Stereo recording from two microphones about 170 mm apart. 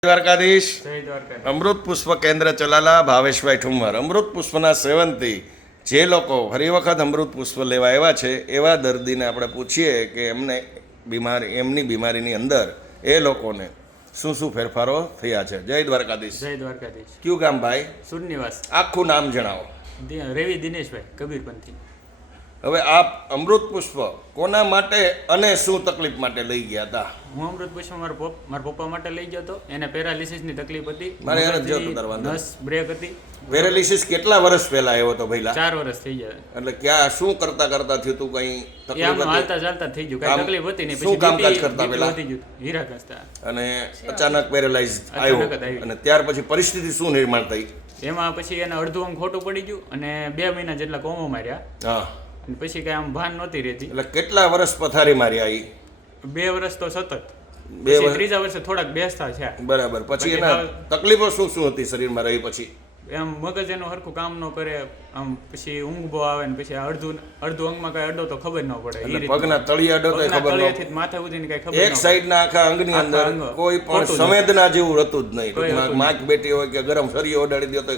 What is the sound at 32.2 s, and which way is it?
A man's voice, 5° right (ahead or behind).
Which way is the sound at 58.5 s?
15° right (ahead or behind).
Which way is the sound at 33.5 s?
20° right (ahead or behind).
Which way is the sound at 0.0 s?
5° right (ahead or behind).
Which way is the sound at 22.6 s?
10° right (ahead or behind).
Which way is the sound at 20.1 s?
10° right (ahead or behind).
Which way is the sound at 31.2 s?
20° right (ahead or behind).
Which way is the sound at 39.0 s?
10° right (ahead or behind).